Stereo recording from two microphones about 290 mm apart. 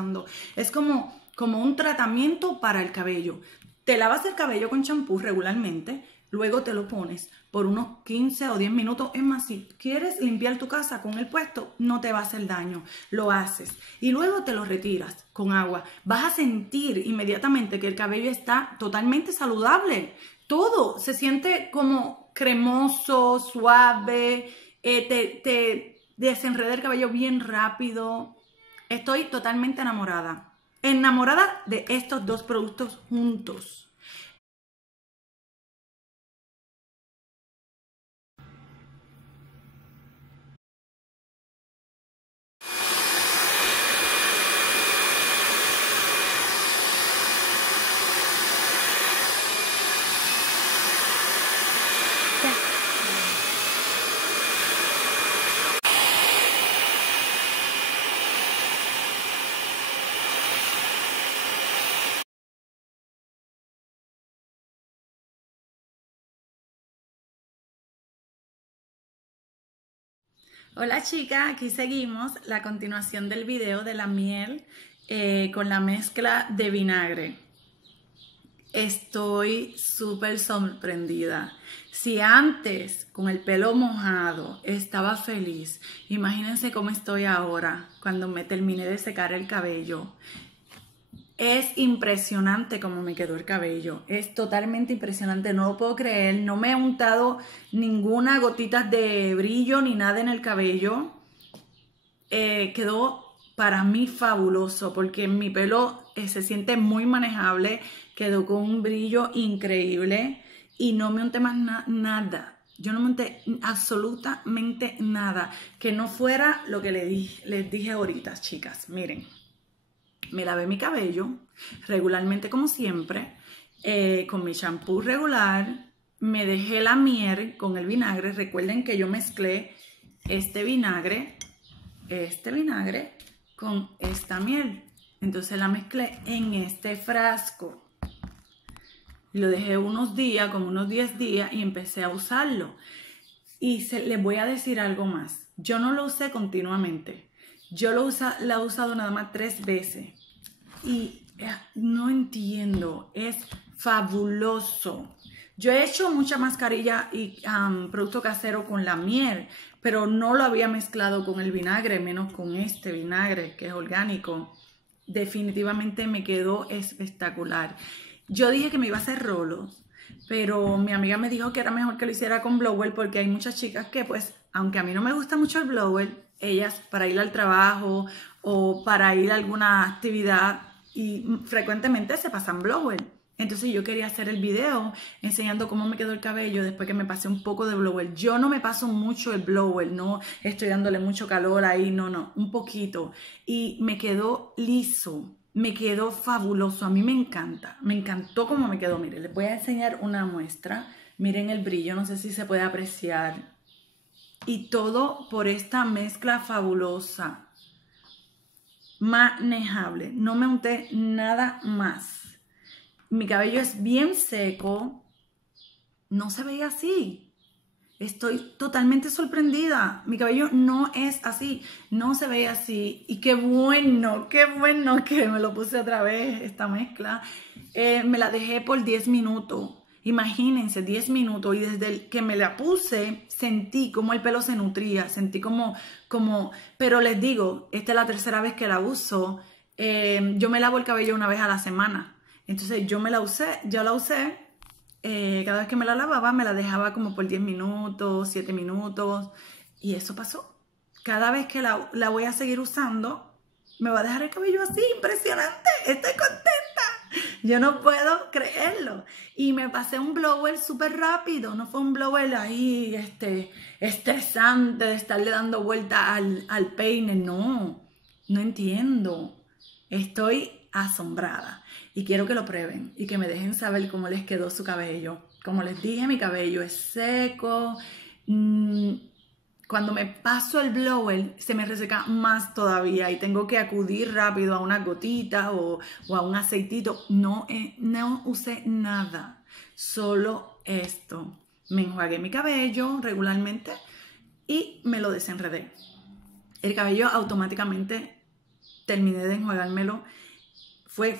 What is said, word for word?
Es como, como un tratamiento para el cabello. Te lavas el cabello con champú regularmente, luego te lo pones por unos quince o diez minutos. Es más, si quieres limpiar tu casa con el puesto, no te va a hacer daño. Lo haces y luego te lo retiras con agua. Vas a sentir inmediatamente que el cabello está totalmente saludable. Todo se siente como cremoso, suave, eh, te, te desenreda el cabello bien rápido. Estoy totalmente enamorada. Enamorada de estos dos productos juntos. Hola chicas, aquí seguimos la continuación del video de la miel eh, con la mezcla de vinagre. Estoy súper sorprendida. Si antes con el pelo mojado estaba feliz, imagínense cómo estoy ahora cuando me terminé de secar el cabello. Es impresionante cómo me quedó el cabello, es totalmente impresionante, no lo puedo creer. No me he untado ninguna gotita de brillo ni nada en el cabello. Eh, quedó para mí fabuloso porque mi pelo eh, se siente muy manejable, quedó con un brillo increíble y no me unté más na nada. Yo no me unté absolutamente nada, que no fuera lo que les dije, les dije ahorita, chicas, miren. Me lavé mi cabello regularmente como siempre, eh, con mi champú regular, me dejé la miel con el vinagre. Recuerden que yo mezclé este vinagre, este vinagre con esta miel. Entonces la mezclé en este frasco. Lo dejé unos días, como unos diez días, y empecé a usarlo. Y se, les voy a decir algo más. Yo no lo usé continuamente. Yo lo, usa, lo he usado nada más tres veces y no entiendo, es fabuloso. Yo he hecho mucha mascarilla y um, producto casero con la miel, pero no lo había mezclado con el vinagre, menos con este vinagre que es orgánico. definitivamente me quedó espectacular. Yo dije que me iba a hacer rolos, pero mi amiga me dijo que era mejor que lo hiciera con blower porque hay muchas chicas que, pues, aunque a mí no me gusta mucho el blower, ellas para ir al trabajo o para ir a alguna actividad y frecuentemente se pasan blower. Entonces yo quería hacer el video enseñando cómo me quedó el cabello después que me pasé un poco de blower. Yo no me paso mucho el blower, no estoy dándole mucho calor ahí, no, no, un poquito. Y me quedó liso, me quedó fabuloso, a mí me encanta, me encantó cómo me quedó. Miren, les voy a enseñar una muestra, miren el brillo, no sé si se puede apreciar. Y todo por esta mezcla fabulosa, manejable, no me unté nada más. Mi cabello es bien seco, no se veía así. Estoy totalmente sorprendida. Mi cabello no es así, no se veía así. Y qué bueno, qué bueno que me lo puse otra vez, esta mezcla. Eh, me la dejé por diez minutos. Imagínense, diez minutos. Y desde el que me la puse, sentí como el pelo se nutría. Sentí como, como... Pero les digo, esta es la tercera vez que la uso. Eh, yo me lavo el cabello una vez a la semana. Entonces yo me la usé, yo la usé, eh, cada vez que me la lavaba me la dejaba como por diez minutos, siete minutos y eso pasó. Cada vez que la, la voy a seguir usando, me va a dejar el cabello así, impresionante, estoy contenta. Yo no puedo creerlo. Y me pasé un blower súper rápido, no fue un blower ahí este, estresante de estarle dando vuelta al, al peine, no, no entiendo. Estoy asombrada y quiero que lo prueben y que me dejen saber cómo les quedó su cabello. Como les dije, mi cabello es seco. Cuando me paso el blower se me reseca más todavía y tengo que acudir rápido a una gotita o, o a un aceitito. No, eh, no usé nada, solo esto. Me enjuagué mi cabello regularmente y me lo desenredé. El cabello automáticamente terminé de enjuagármelo. Fue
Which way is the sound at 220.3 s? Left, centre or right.
Centre.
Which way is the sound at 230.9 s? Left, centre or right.
Right.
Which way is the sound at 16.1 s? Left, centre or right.
Centre.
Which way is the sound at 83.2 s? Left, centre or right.
Right.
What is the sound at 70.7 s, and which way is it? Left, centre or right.
Speech, right.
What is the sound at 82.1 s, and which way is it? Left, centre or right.
A woman's voice, centre.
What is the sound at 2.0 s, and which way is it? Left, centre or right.
Speech, centre.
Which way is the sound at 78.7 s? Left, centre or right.
Right.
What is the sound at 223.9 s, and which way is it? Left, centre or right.
Speech, right.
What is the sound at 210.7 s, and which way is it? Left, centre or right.
Speech, right.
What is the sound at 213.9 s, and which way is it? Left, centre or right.
Speech, right.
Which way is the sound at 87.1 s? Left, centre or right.
Right.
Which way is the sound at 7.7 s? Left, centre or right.
Centre.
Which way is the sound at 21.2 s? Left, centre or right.
Centre.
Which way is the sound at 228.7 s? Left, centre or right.
Centre.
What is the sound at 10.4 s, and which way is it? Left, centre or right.
Speech, centre.